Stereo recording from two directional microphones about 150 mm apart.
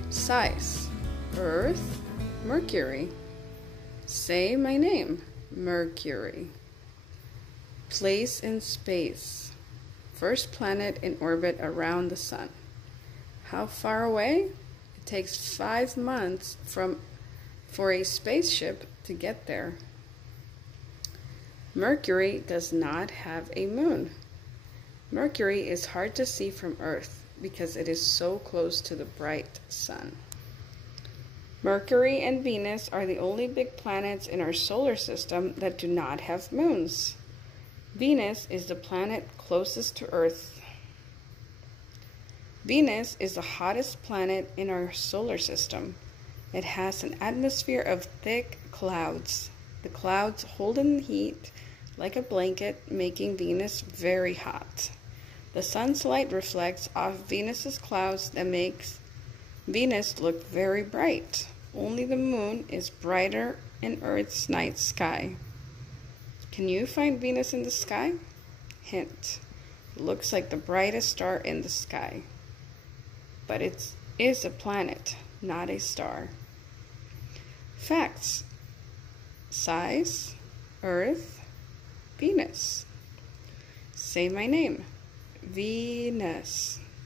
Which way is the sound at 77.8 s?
Centre (ahead or behind).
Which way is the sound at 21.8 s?
Centre (ahead or behind).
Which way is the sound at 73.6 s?
Centre (ahead or behind).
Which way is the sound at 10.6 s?
5° left (ahead or behind).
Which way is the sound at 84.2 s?
Centre (ahead or behind).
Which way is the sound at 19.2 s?
Centre (ahead or behind).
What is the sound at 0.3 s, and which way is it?
Speech, 5° left (ahead or behind).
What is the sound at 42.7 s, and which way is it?
A woman's voice, centre (ahead or behind).